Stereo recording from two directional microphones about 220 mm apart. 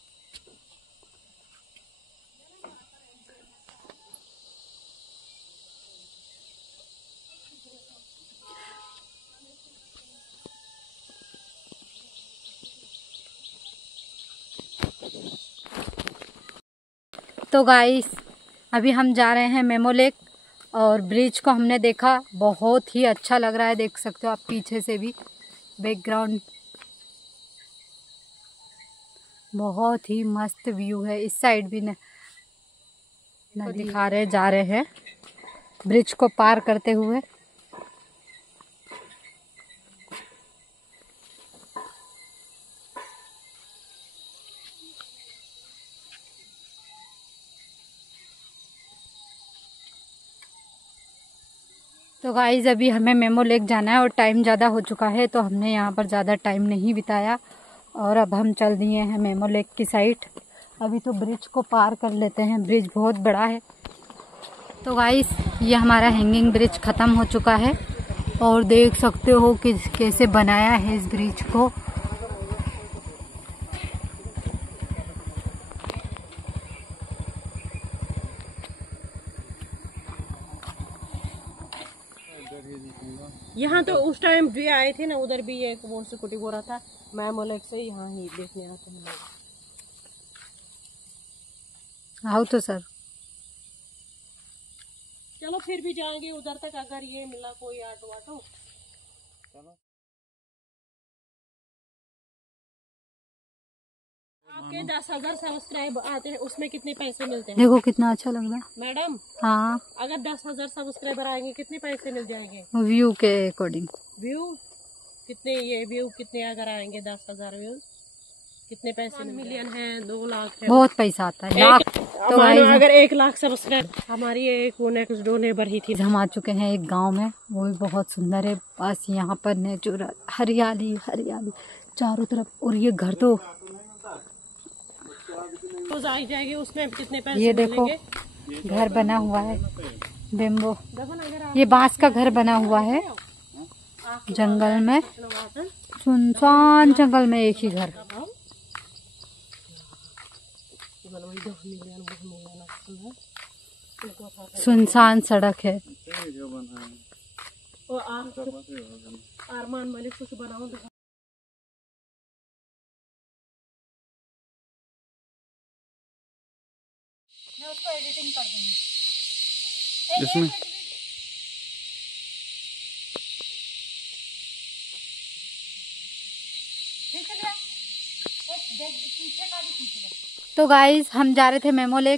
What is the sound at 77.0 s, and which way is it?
Vehicle, 25° left (ahead or behind).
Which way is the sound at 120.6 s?
Centre (ahead or behind).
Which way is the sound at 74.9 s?
35° left (ahead or behind).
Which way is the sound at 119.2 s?
45° right (ahead or behind).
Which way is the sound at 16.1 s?
35° left (ahead or behind).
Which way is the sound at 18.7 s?
Centre (ahead or behind).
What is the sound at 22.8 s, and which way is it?
Speech, centre (ahead or behind).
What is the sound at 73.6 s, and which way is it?
Music, 25° left (ahead or behind).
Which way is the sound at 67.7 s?
45° left (ahead or behind).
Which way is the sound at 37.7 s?
20° right (ahead or behind).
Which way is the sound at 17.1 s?
Centre (ahead or behind).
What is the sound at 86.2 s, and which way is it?
Speech, 10° right (ahead or behind).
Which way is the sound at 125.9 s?
5° left (ahead or behind).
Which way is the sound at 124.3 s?
45° right (ahead or behind).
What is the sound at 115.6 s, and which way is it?
Speech, 50° left (ahead or behind).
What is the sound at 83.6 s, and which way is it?
Speech, 50° right (ahead or behind).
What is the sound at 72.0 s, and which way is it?
Vehicle, 15° left (ahead or behind).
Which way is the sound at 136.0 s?
20° right (ahead or behind).